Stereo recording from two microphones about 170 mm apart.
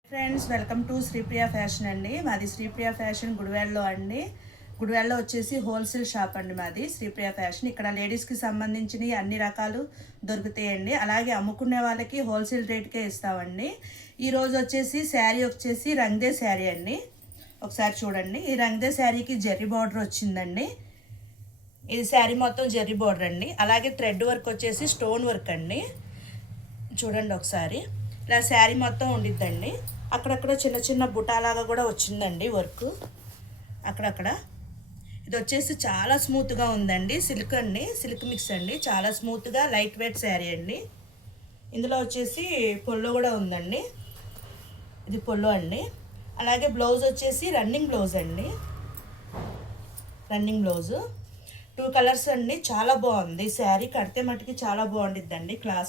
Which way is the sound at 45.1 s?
35° left (ahead or behind).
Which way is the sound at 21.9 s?
45° left (ahead or behind).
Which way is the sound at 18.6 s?
20° left (ahead or behind).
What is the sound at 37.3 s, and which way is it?
Speech, 55° left (ahead or behind).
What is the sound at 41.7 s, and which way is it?
A woman's voice, 40° left (ahead or behind).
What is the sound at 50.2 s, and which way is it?
A woman's voice, 40° left (ahead or behind).